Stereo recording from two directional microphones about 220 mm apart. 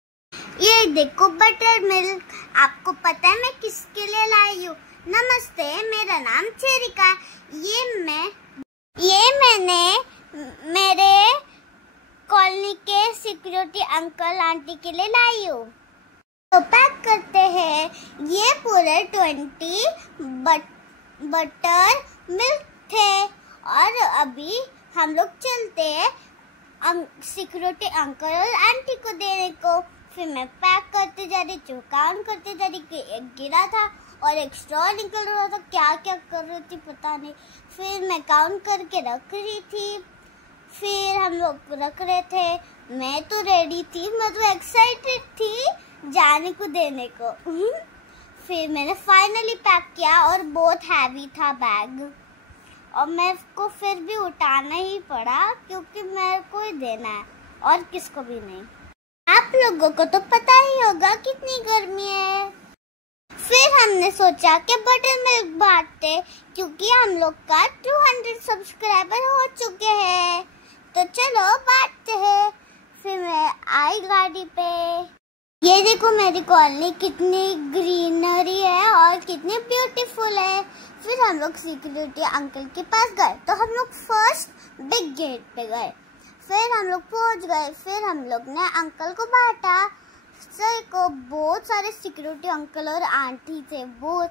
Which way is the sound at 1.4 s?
15° left (ahead or behind).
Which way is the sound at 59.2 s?
30° left (ahead or behind).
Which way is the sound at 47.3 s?
25° left (ahead or behind).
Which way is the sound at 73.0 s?
10° left (ahead or behind).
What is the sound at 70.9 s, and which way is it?
Child singing, 25° left (ahead or behind).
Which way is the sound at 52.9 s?
30° left (ahead or behind).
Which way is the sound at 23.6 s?
25° left (ahead or behind).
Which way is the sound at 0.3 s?
20° left (ahead or behind).